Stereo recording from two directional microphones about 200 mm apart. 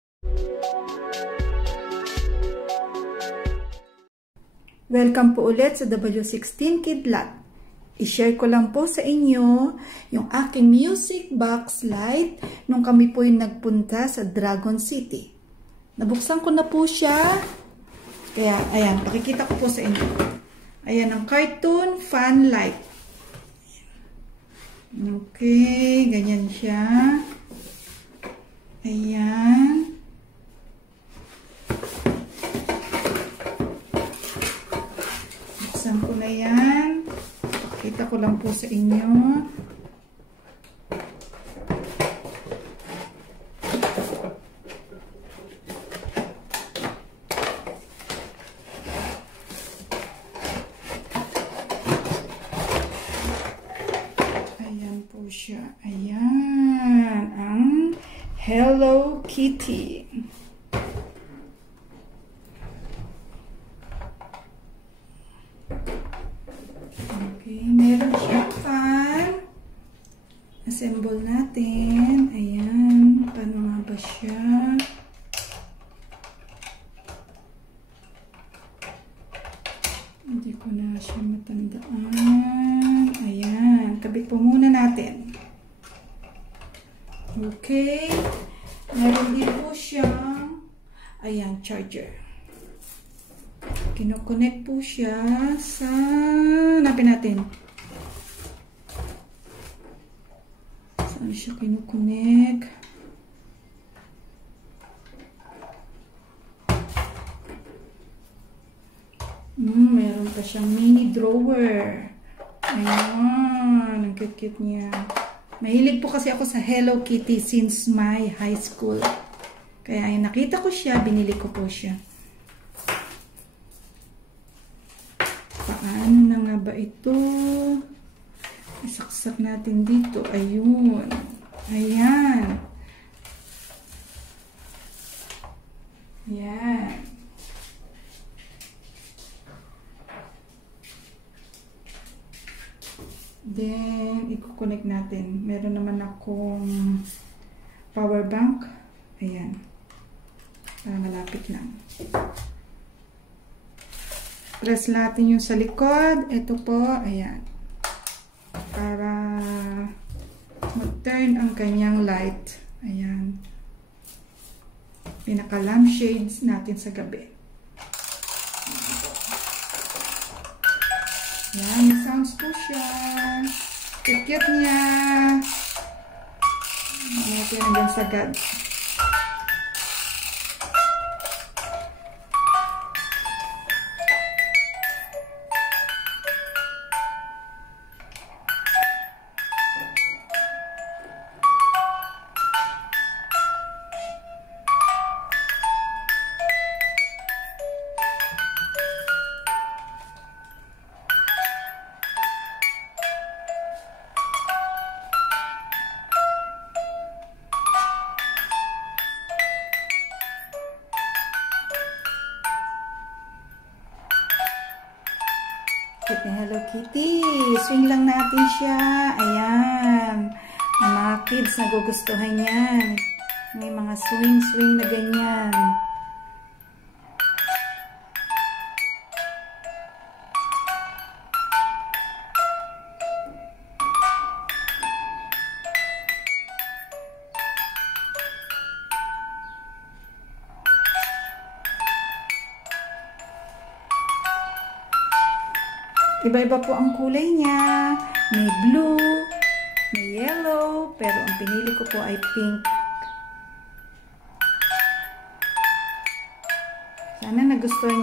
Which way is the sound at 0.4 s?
Centre (ahead or behind).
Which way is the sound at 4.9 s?
10° right (ahead or behind).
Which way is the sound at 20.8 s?
50° right (ahead or behind).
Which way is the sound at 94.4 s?
50° right (ahead or behind).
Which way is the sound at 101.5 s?
55° right (ahead or behind).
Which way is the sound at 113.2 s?
50° right (ahead or behind).